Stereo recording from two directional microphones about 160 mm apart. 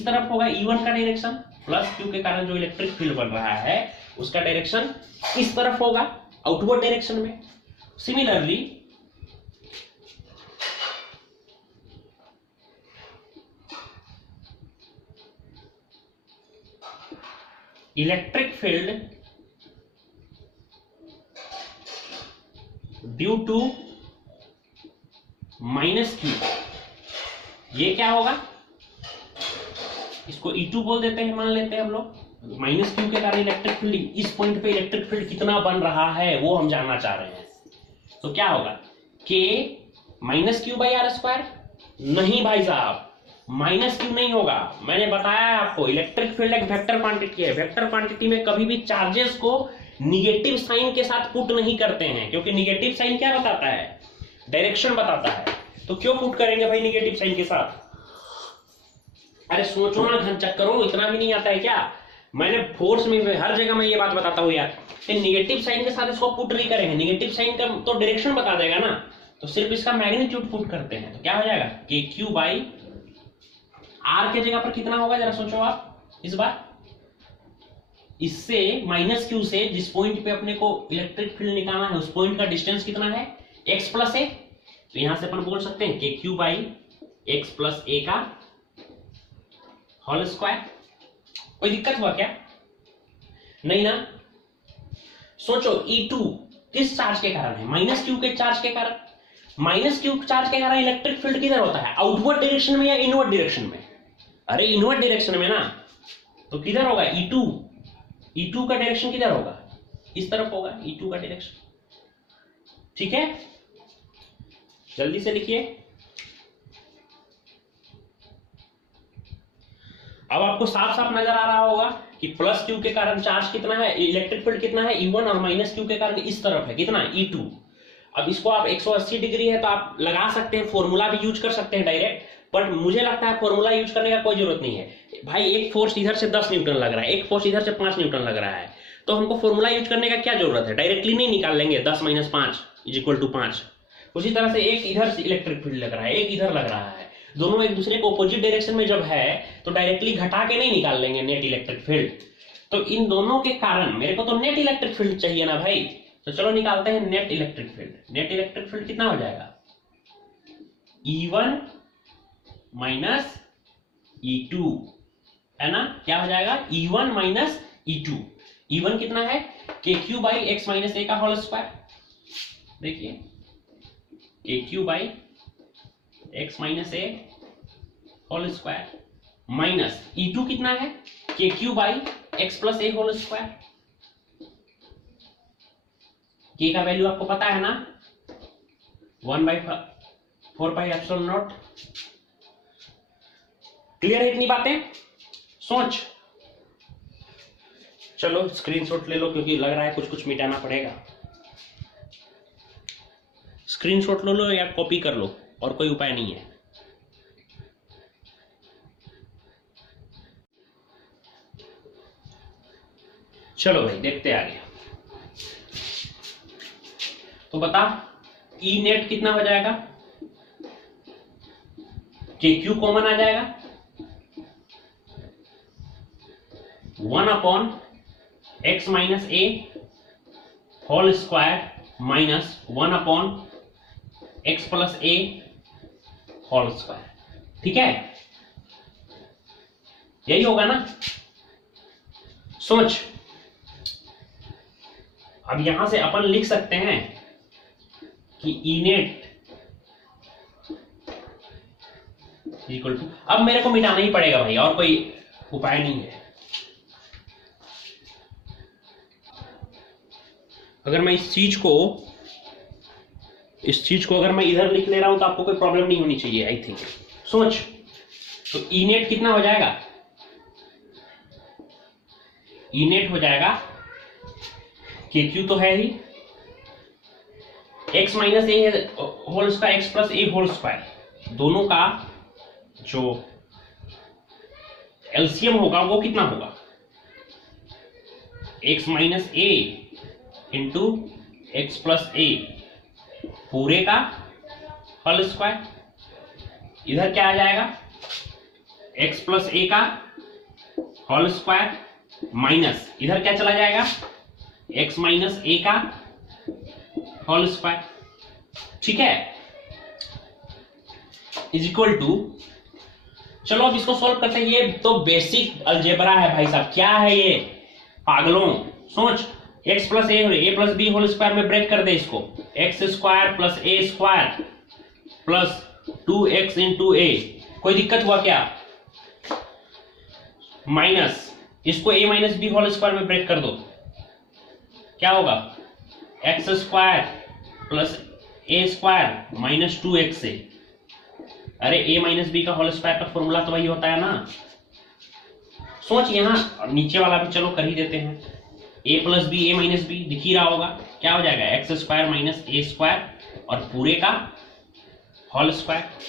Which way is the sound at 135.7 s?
5° left (ahead or behind).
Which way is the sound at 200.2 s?
55° left (ahead or behind).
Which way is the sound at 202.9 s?
70° left (ahead or behind).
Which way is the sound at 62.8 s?
40° left (ahead or behind).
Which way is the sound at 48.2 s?
35° left (ahead or behind).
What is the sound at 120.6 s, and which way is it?
Speech, 80° left.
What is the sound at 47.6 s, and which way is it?
Speech, 15° left (ahead or behind).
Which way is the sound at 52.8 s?
45° left (ahead or behind).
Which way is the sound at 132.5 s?
45° left (ahead or behind).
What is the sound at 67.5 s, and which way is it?
Speech, 40° right (ahead or behind).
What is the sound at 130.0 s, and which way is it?
A man's voice, 45° left (ahead or behind).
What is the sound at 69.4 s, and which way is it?
Speech, 35° right (ahead or behind).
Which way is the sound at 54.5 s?
45° left (ahead or behind).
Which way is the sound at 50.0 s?
20° left (ahead or behind).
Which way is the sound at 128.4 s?
30° left (ahead or behind).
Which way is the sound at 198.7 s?
5° right (ahead or behind).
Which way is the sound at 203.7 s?
45° left (ahead or behind).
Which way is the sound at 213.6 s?
70° left (ahead or behind).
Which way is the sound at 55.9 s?
45° left (ahead or behind).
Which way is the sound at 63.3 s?
20° left (ahead or behind).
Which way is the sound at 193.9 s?
15° right (ahead or behind).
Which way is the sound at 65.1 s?
5° right (ahead or behind).